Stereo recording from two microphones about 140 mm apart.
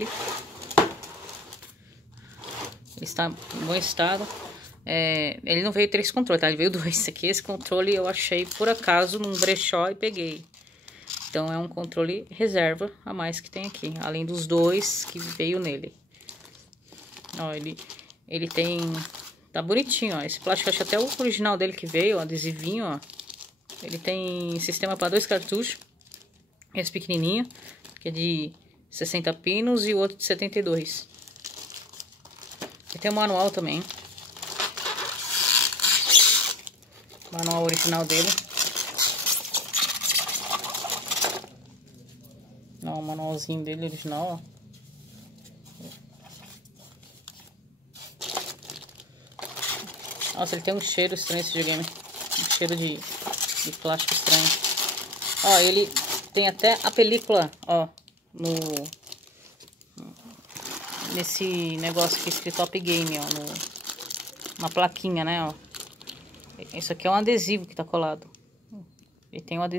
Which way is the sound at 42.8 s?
25° right (ahead or behind).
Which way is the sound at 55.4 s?
25° right (ahead or behind).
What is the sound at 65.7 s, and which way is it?
Crumpling, 5° right (ahead or behind).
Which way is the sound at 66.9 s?
15° right (ahead or behind).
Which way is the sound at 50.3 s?
30° right (ahead or behind).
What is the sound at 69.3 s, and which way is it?
Speech, 10° right (ahead or behind).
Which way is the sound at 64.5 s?
10° right (ahead or behind).